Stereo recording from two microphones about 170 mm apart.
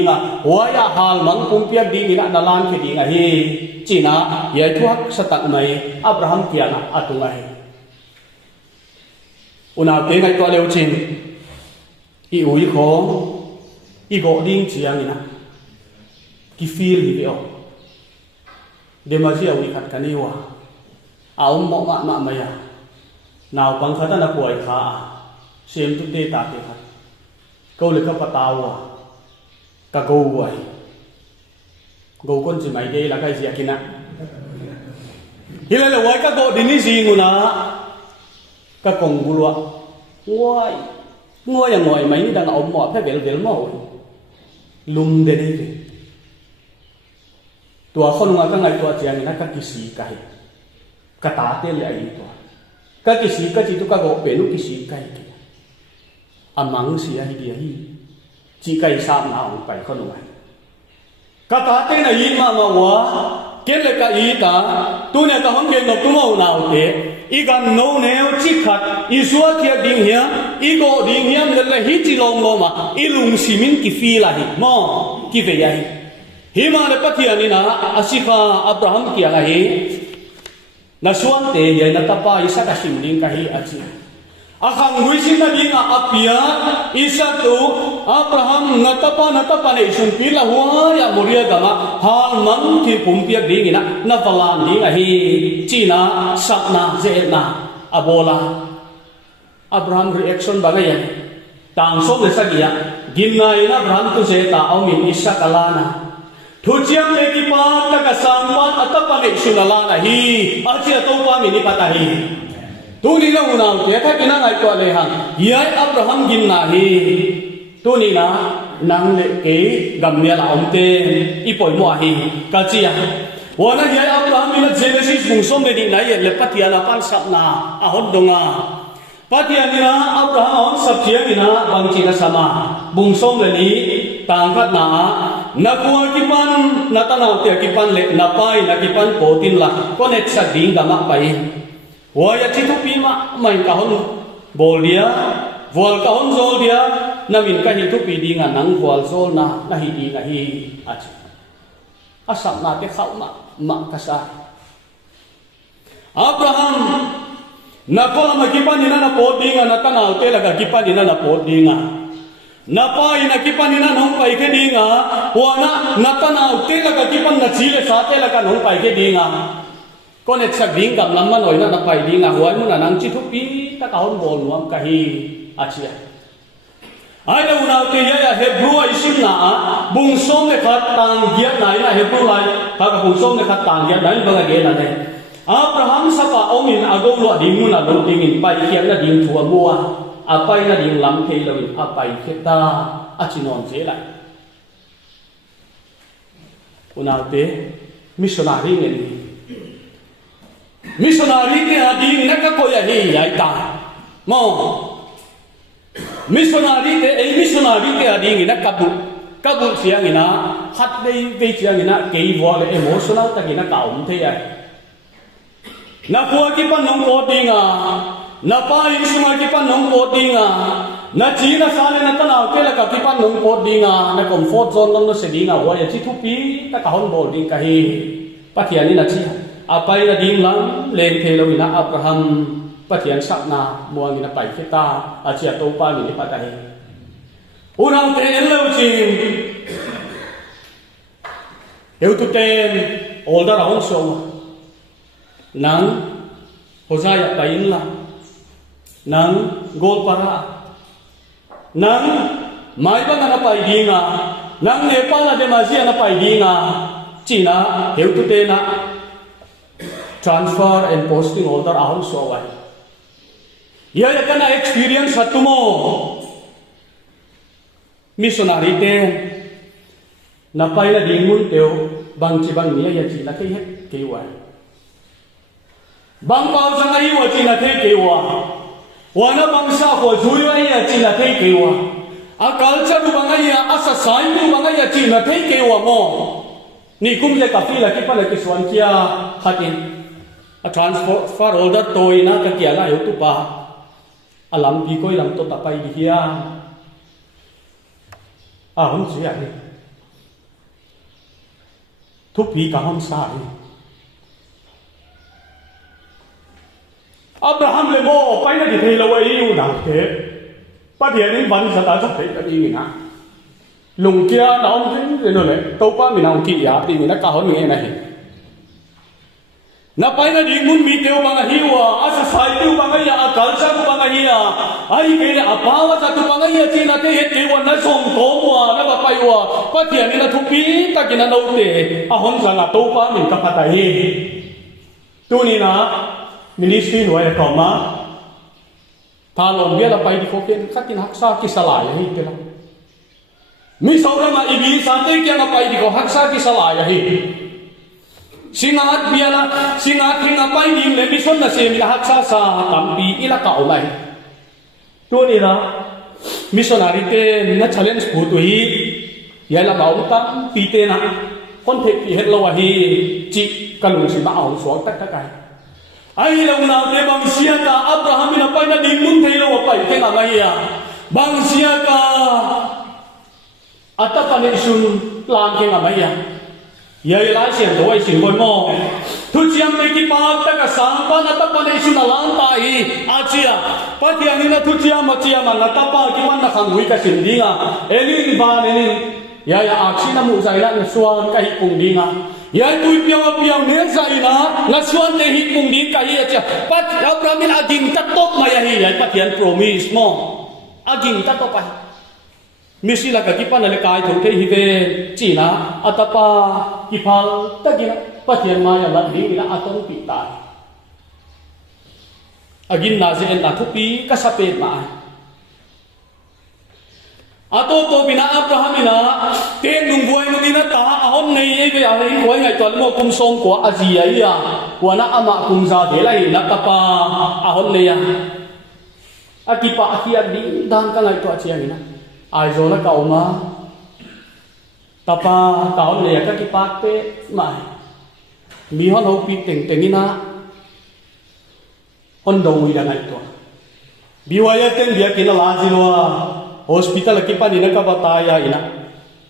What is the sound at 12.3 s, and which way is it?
A man's voice, 35° left (ahead or behind).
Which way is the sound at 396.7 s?
50° left (ahead or behind).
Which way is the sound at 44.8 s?
35° left (ahead or behind).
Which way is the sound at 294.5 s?
35° left (ahead or behind).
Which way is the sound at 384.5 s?
35° left (ahead or behind).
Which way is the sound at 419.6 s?
50° left (ahead or behind).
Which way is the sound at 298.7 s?
30° left (ahead or behind).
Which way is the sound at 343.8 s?
30° left (ahead or behind).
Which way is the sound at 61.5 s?
30° left (ahead or behind).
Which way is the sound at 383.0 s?
55° left (ahead or behind).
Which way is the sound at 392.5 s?
30° left (ahead or behind).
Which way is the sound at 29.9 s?
35° left (ahead or behind).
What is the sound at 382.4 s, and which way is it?
Speech, 40° left (ahead or behind).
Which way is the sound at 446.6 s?
35° left (ahead or behind).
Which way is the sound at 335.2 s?
25° left (ahead or behind).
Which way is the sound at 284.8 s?
30° left (ahead or behind).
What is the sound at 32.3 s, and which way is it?
A man's voice, 35° left (ahead or behind).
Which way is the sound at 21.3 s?
35° left (ahead or behind).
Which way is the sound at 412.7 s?
40° left (ahead or behind).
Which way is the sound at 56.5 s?
35° left (ahead or behind).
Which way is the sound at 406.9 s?
30° left (ahead or behind).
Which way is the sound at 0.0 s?
30° left (ahead or behind).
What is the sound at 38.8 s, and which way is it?
A man's voice, 35° left (ahead or behind).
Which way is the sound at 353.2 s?
35° left (ahead or behind).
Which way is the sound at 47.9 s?
30° left (ahead or behind).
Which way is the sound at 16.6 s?
35° left (ahead or behind).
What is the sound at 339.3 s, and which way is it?
A man's voice, 35° left (ahead or behind).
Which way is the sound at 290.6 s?
50° left (ahead or behind).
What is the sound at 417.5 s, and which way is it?
Speech, 40° left (ahead or behind).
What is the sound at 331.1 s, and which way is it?
A man's voice, 35° left (ahead or behind).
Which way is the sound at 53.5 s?
30° left (ahead or behind).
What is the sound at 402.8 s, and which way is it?
Speech, 50° left (ahead or behind).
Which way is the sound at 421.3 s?
40° left (ahead or behind).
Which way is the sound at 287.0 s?
35° left (ahead or behind).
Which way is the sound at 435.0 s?
30° left (ahead or behind).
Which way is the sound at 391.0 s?
30° left (ahead or behind).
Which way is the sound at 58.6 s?
30° left (ahead or behind).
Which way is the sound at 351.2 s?
40° left (ahead or behind).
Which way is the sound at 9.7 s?
35° left (ahead or behind).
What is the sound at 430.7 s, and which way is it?
A man's voice, 30° left (ahead or behind).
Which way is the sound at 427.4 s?
35° left (ahead or behind).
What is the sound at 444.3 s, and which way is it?
A man's voice, 35° left (ahead or behind).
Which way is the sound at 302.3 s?
30° left (ahead or behind).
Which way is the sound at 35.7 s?
40° left (ahead or behind).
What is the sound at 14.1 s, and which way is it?
A man's voice, 40° left (ahead or behind).